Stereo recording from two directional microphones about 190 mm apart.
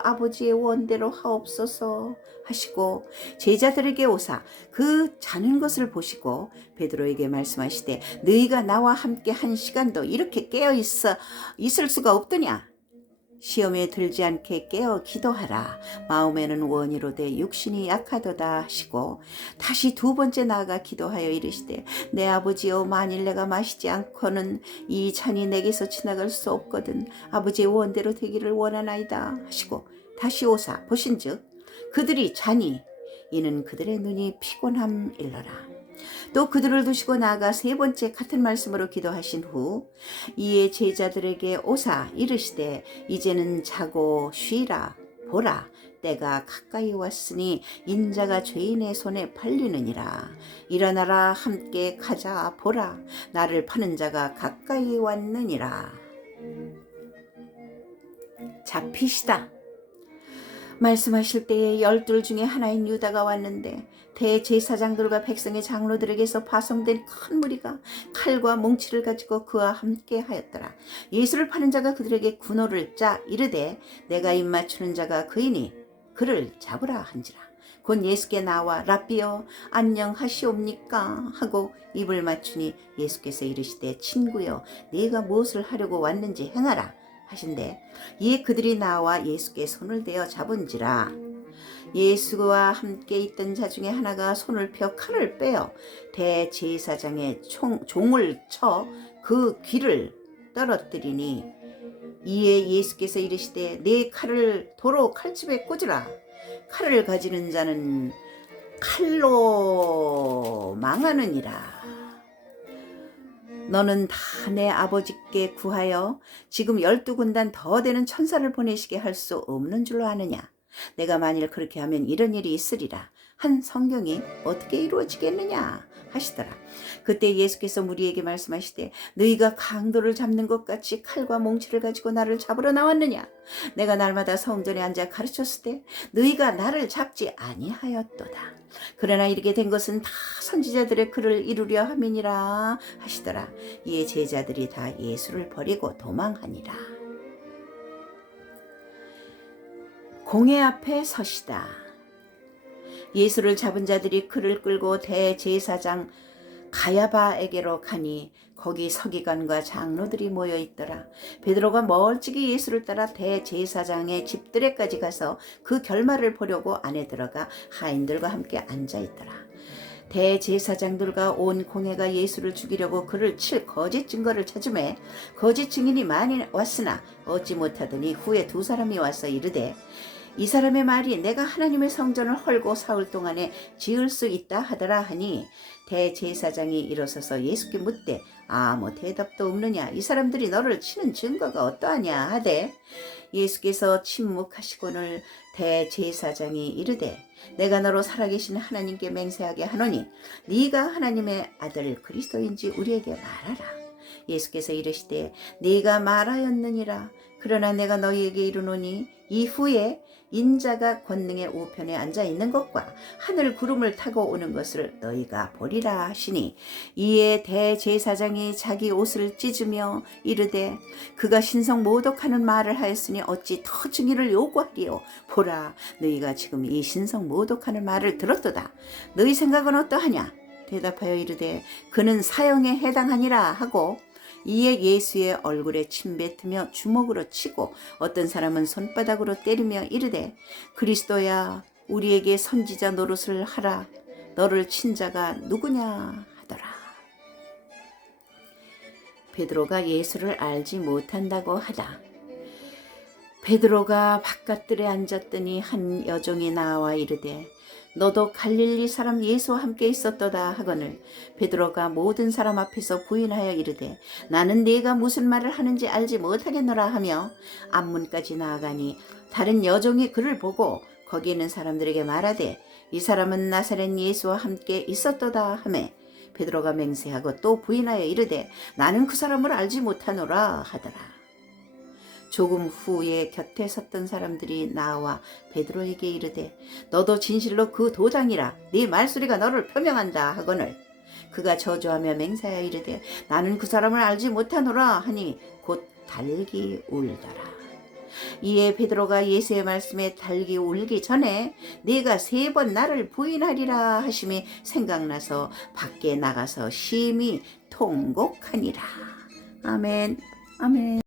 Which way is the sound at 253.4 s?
20° left (ahead or behind).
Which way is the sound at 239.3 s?
20° left (ahead or behind).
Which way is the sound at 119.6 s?
20° left (ahead or behind).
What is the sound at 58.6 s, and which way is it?
A woman's voice, 10° left (ahead or behind).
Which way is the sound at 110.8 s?
20° left (ahead or behind).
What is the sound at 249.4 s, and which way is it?
Speech, 20° left (ahead or behind).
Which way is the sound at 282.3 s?
20° left (ahead or behind).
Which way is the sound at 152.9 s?
20° left (ahead or behind).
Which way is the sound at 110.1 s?
35° left (ahead or behind).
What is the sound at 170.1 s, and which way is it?
Speech, 20° left (ahead or behind).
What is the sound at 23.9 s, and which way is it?
Speech, 20° left (ahead or behind).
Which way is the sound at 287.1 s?
20° left (ahead or behind).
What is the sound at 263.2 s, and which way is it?
Speech, 20° left (ahead or behind).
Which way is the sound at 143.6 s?
15° left (ahead or behind).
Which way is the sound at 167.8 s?
20° left (ahead or behind).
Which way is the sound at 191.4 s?
20° left (ahead or behind).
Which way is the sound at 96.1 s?
20° left (ahead or behind).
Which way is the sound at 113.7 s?
15° left (ahead or behind).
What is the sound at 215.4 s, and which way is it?
A woman's voice, 20° left (ahead or behind).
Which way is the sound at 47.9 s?
20° left (ahead or behind).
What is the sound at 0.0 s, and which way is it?
Speech, 20° left (ahead or behind).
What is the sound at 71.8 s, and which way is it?
Speech, 20° left (ahead or behind).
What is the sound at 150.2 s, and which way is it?
Speech, 20° left (ahead or behind).